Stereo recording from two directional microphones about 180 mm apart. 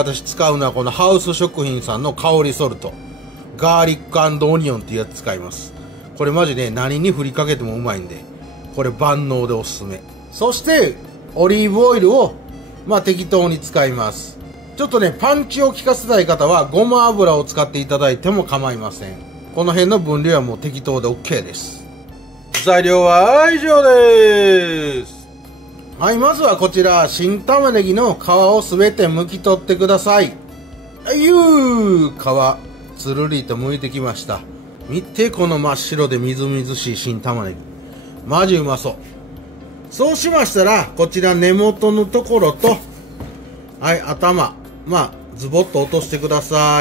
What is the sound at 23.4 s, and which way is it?
Speech, 5° left (ahead or behind).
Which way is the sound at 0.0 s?
25° right (ahead or behind).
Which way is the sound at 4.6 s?
30° right (ahead or behind).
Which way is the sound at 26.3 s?
55° right (ahead or behind).